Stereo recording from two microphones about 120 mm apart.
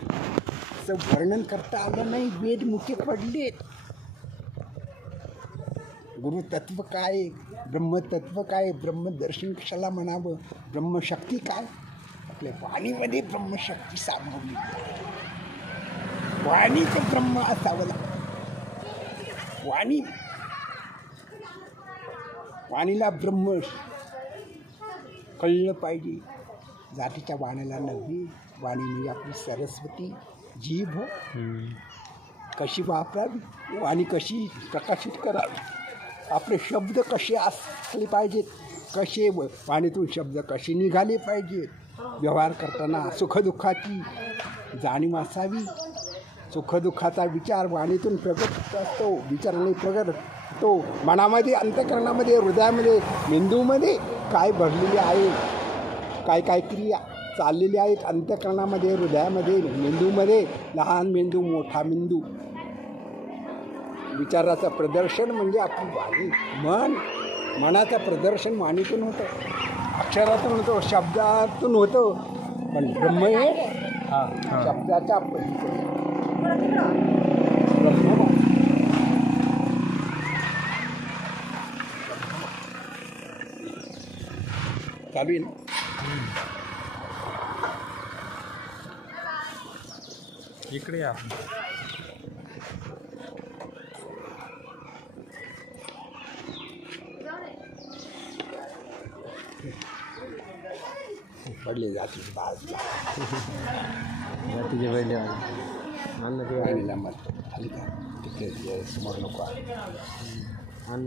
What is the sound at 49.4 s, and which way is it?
A man's voice, 35° left (ahead or behind).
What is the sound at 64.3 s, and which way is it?
A man's voice, 30° left (ahead or behind).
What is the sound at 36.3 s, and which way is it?
Speech, 50° left (ahead or behind).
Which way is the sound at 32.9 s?
45° left (ahead or behind).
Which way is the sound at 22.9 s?
55° left (ahead or behind).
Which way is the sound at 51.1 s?
40° left (ahead or behind).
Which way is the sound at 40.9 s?
45° left (ahead or behind).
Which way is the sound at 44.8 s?
50° left (ahead or behind).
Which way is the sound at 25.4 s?
65° left (ahead or behind).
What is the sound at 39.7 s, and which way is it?
Speech, 50° left (ahead or behind).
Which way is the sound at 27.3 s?
50° left (ahead or behind).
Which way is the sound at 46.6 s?
45° left (ahead or behind).